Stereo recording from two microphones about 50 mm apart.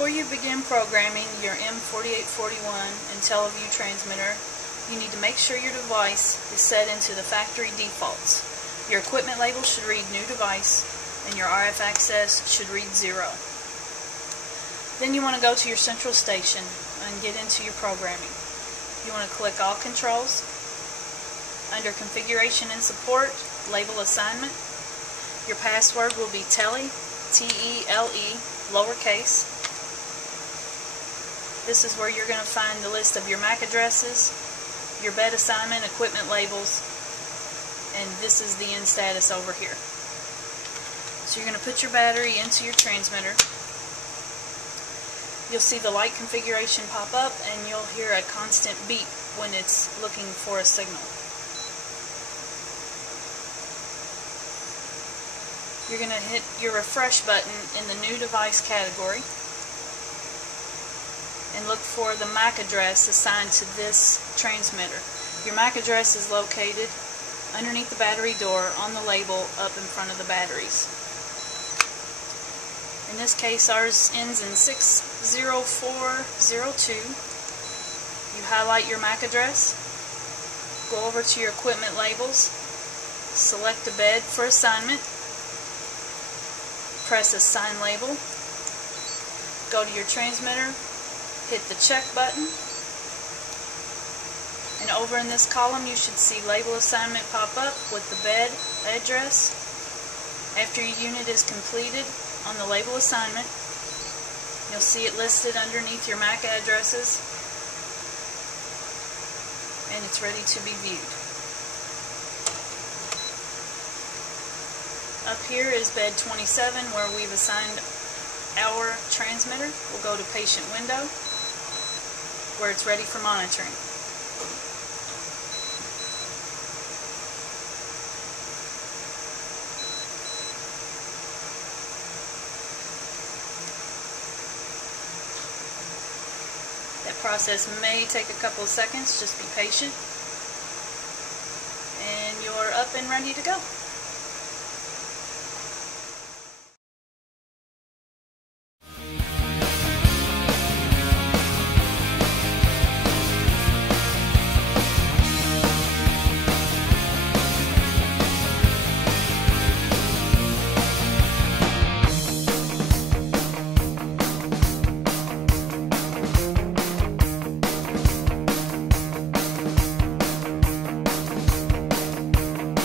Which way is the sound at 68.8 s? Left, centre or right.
Left.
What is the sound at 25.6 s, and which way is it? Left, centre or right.
Speech, left.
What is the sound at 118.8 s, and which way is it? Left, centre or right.
Speech, left.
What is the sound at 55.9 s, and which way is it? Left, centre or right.
Speech, left.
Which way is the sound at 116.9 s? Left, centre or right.
Left.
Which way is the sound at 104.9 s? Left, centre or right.
Left.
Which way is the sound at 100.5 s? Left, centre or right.
Left.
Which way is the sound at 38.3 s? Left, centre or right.
Right.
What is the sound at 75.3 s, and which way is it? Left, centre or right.
Child singing, left.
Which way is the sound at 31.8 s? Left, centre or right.
Left.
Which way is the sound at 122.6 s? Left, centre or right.
Left.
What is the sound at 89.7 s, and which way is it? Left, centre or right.
Speech, left.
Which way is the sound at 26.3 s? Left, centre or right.
Left.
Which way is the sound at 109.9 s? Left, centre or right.
Left.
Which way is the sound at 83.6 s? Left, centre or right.
Left.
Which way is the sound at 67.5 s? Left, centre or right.
Left.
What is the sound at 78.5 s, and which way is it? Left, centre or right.
Speech, left.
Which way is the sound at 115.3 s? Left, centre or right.
Left.